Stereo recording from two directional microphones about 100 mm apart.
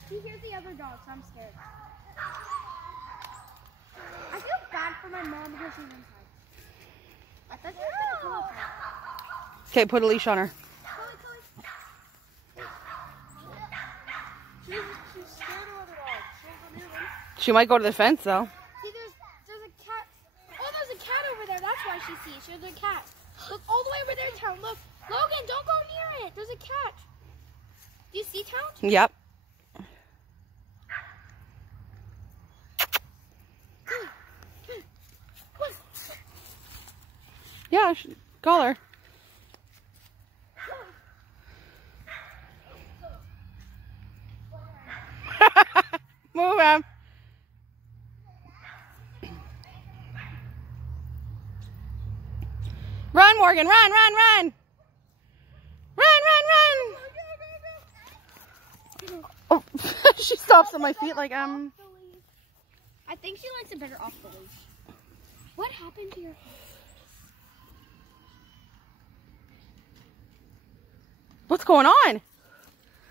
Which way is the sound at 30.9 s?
15° left (ahead or behind).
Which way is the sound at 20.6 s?
45° right (ahead or behind).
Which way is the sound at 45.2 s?
20° right (ahead or behind).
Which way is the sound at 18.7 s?
35° right (ahead or behind).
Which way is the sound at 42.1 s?
5° right (ahead or behind).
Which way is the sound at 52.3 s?
25° right (ahead or behind).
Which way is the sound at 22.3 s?
55° right (ahead or behind).